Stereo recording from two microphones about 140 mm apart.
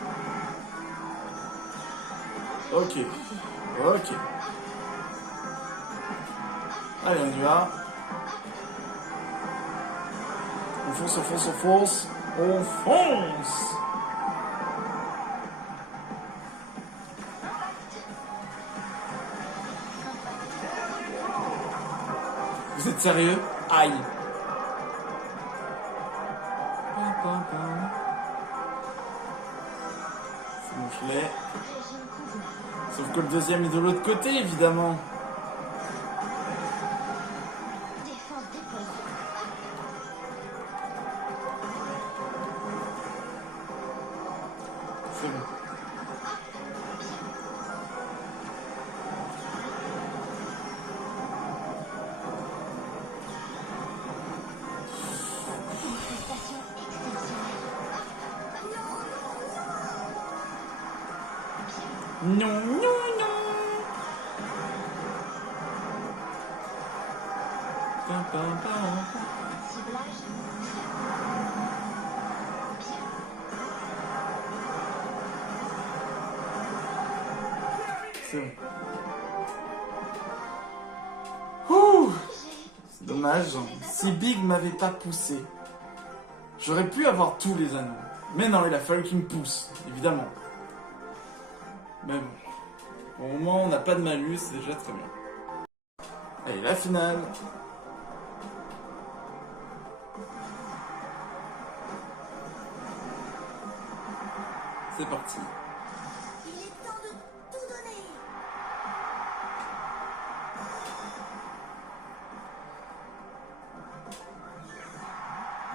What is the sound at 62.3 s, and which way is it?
Music, 40° left (ahead or behind).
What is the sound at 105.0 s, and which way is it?
Speech, 35° left (ahead or behind).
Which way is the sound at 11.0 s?
40° left (ahead or behind).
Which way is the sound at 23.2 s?
40° left (ahead or behind).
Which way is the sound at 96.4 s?
25° left (ahead or behind).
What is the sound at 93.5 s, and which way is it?
Speech, 55° left (ahead or behind).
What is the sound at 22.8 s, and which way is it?
Music, 40° left (ahead or behind).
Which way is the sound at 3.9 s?
40° left (ahead or behind).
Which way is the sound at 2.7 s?
45° left (ahead or behind).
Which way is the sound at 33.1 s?
35° left (ahead or behind).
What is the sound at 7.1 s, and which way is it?
Speech, 40° left (ahead or behind).